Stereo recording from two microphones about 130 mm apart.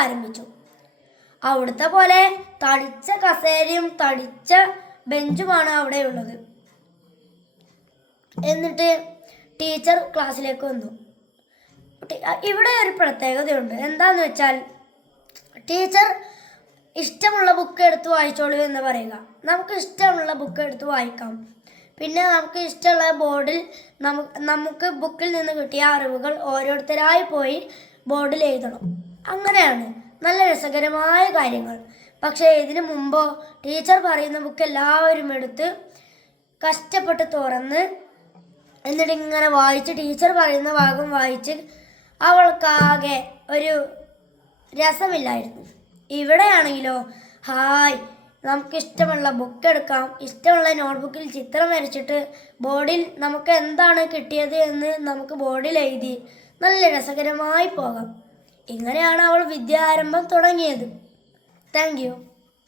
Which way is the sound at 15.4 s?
45° left (ahead or behind).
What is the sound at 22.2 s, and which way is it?
A woman's voice, 45° left (ahead or behind).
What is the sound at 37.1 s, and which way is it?
A woman's voice, 40° left (ahead or behind).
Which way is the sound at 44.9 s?
45° left (ahead or behind).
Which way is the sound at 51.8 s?
40° left (ahead or behind).